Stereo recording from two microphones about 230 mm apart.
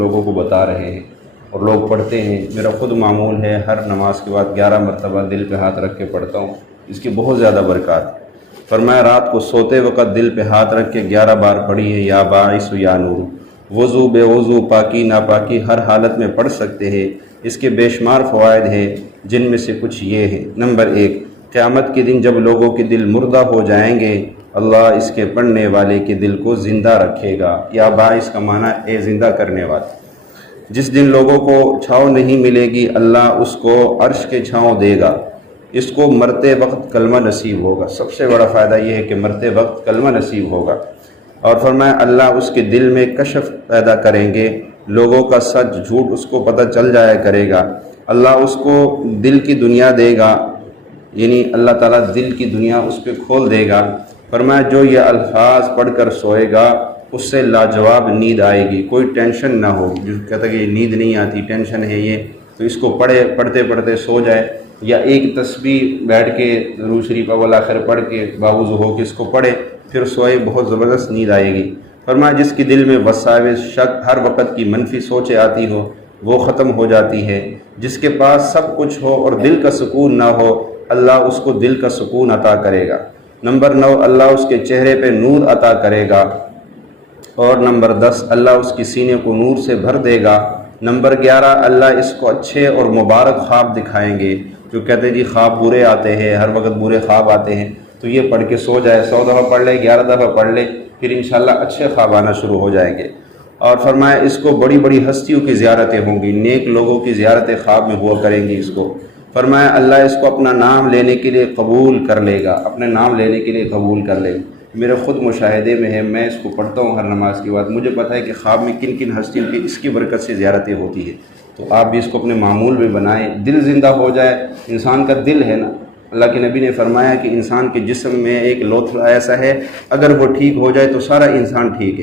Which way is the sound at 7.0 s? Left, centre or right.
Right.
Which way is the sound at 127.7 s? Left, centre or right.
Right.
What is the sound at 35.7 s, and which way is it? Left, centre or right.
Speech, right.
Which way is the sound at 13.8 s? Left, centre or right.
Right.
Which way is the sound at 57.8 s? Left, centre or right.
Right.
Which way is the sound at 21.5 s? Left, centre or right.
Right.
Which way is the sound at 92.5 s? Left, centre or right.
Right.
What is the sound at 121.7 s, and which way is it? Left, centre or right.
A man's voice, right.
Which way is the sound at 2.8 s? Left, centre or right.
Right.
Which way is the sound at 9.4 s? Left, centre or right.
Right.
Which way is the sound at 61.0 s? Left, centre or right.
Right.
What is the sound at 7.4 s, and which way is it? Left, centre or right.
Speech, right.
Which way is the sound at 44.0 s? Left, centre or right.
Right.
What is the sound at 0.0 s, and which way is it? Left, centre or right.
A man's voice, right.